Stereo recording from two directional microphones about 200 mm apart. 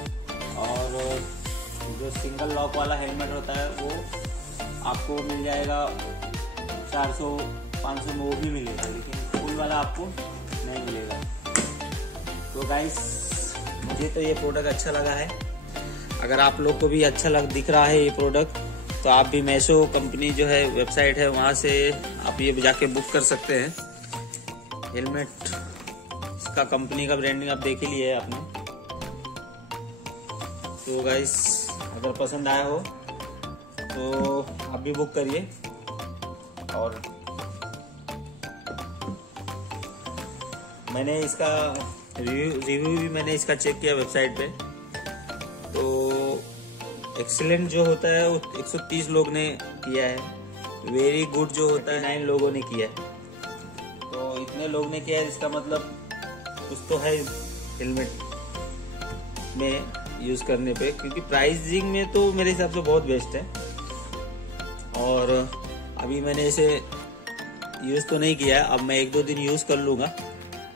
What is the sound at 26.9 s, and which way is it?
Speech, 40° left (ahead or behind).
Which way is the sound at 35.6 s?
Centre (ahead or behind).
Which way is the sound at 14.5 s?
55° left (ahead or behind).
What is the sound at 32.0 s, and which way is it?
Speech, 35° left (ahead or behind).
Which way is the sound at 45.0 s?
Centre (ahead or behind).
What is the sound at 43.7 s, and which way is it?
Speech, 60° left (ahead or behind).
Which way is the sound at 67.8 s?
45° left (ahead or behind).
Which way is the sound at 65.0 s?
45° left (ahead or behind).